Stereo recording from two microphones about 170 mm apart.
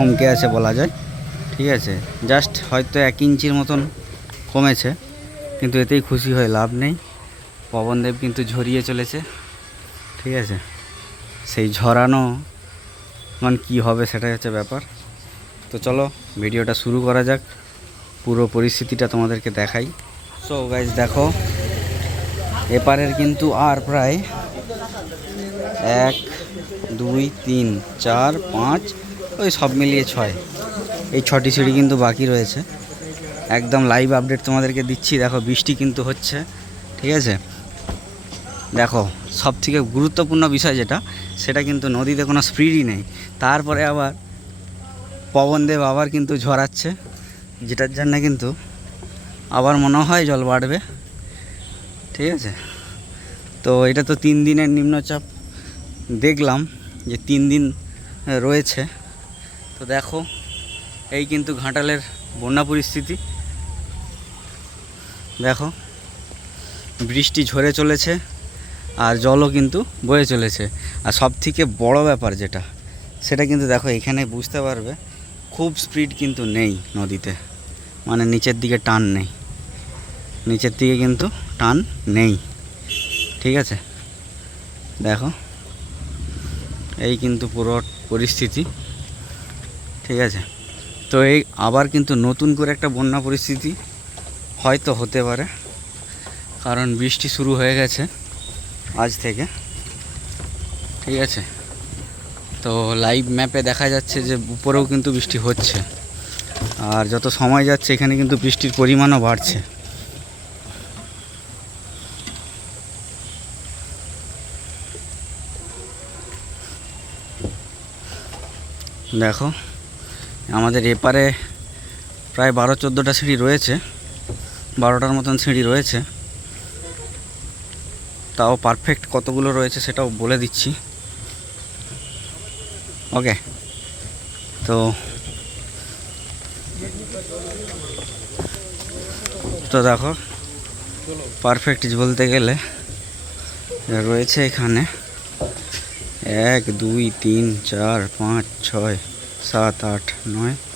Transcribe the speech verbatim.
কমকে আছে বলা যায়, ঠিক আছে। জাস্ট হয়তো এক ইঞ্চির মতন কমেছে, কিন্তু এতেই খুশি হয়ে লাভ নেই। পবনদেব কিন্তু ঝরিয়ে চলেছে, ঠিক আছে। সেই ঝরানো মানে কী হবে সেটাই হচ্ছে ব্যাপার। তো চলো ভিডিওটা শুরু করা যাক, পুরো পরিস্থিতিটা তোমাদেরকে দেখাই। সো গাইজ দেখো, এপারের কিন্তু আর প্রায় এক দুই তিন চার পাঁচ ওই সব মিলিয়ে ছয়, এই ছটি সিঁড়ি কিন্তু বাকি রয়েছে। একদম লাইভ আপডেট তোমাদেরকে দিচ্ছি। দেখো বৃষ্টি কিন্তু হচ্ছে, ঠিক আছে। দেখো সব থেকে গুরুত্বপূর্ণ বিষয় যেটা, সেটা কিন্তু নদীতে কোনো স্পিডই নেই, তারপরে আবার পবনদেব আবার কিন্তু ঝরাচ্ছে, যেটার জন্য কিন্তু আবার মনে হয় জল বাড়বে, ঠিক আছে। তো এটা তো তিন দিনের নিম্নচাপ দেখলাম যে তিন দিন রয়েছে। তো দেখো এই কিন্তু ঘাটালের বন্যা পরিস্থিতি। দেখো বৃষ্টি ঝরে চলেছে আর জলও কিন্তু বয়ে চলেছে। আর সব থেকে বড় ব্যাপার যেটা, সেটা কিন্তু দেখো এখানে বুঝতে পারবে, খুব স্পিড কিন্তু নেই নদীতে, মানে নিচের দিকে টান নেই, নিচের দিকে কিন্তু টান নেই, ঠিক আছে। দেখো এই কিন্তু পুরো পরিস্থিতি, ঠিক আছে। তো এই আবার কিন্তু নতুন করে একটা বন্যা পরিস্থিতি হয়তো হতে পারে, কারণ বৃষ্টি শুরু হয়ে গেছে আজ থেকে, ঠিক আছে। তো লাইভ ম্যাপে দেখা যাচ্ছে যে উপরেও কিন্তু বৃষ্টি হচ্ছে, আর যত সময় যাচ্ছে এখানে কিন্তু বৃষ্টির পরিমাণও বাড়ছে। দেখো আমাদের এপারে প্রায় বারো চোদ্দোটা সিঁড়ি রয়েছে, বারোটার মতন সিঁড়ি রয়েছে। তাও পারফেক্ট কতগুলো রয়েছে সেটাও বলে দিচ্ছি, ওকে। তো তো দেখো পারফেক্ট বলতে গেলে রয়েছে এখানে এক দুই তিন চার পাঁচ ছয় সাত আট নয়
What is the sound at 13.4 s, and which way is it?
Speech, 10° left (ahead or behind).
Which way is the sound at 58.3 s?
10° left (ahead or behind).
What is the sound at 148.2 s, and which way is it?
Speech, 5° right (ahead or behind).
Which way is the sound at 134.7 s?
5° left (ahead or behind).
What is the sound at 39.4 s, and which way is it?
Speech, 5° right (ahead or behind).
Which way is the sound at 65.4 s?
Centre (ahead or behind).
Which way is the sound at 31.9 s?
15° right (ahead or behind).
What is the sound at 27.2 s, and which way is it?
Speech, centre (ahead or behind).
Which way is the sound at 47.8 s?
20° left (ahead or behind).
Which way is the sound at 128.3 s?
5° left (ahead or behind).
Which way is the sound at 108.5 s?
5° left (ahead or behind).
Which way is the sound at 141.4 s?
10° left (ahead or behind).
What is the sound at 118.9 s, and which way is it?
Speech, centre (ahead or behind).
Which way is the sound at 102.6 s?
Centre (ahead or behind).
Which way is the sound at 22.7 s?
5° left (ahead or behind).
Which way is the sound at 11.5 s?
Centre (ahead or behind).